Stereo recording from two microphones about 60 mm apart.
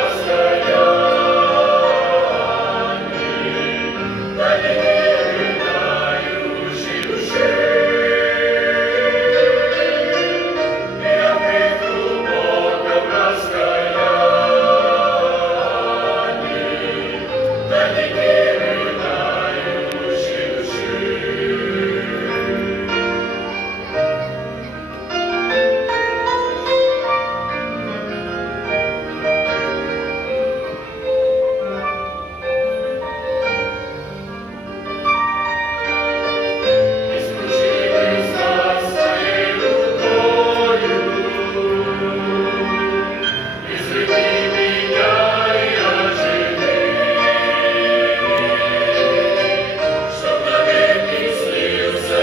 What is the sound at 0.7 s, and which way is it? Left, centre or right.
Music, left.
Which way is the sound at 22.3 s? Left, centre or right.
Left.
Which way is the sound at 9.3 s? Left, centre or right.
Left.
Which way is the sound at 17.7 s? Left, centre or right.
Left.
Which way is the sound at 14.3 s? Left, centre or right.
Left.